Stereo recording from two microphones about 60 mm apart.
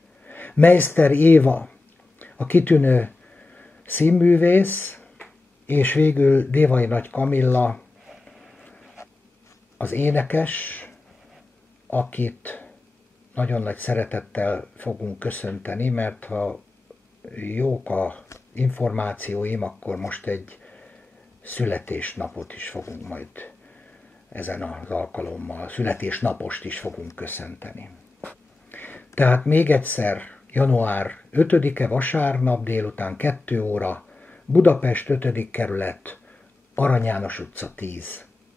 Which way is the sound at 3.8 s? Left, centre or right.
Left.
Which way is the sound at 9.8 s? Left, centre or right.
Left.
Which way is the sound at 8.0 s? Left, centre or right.
Centre.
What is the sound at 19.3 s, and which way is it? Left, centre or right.
Speech, left.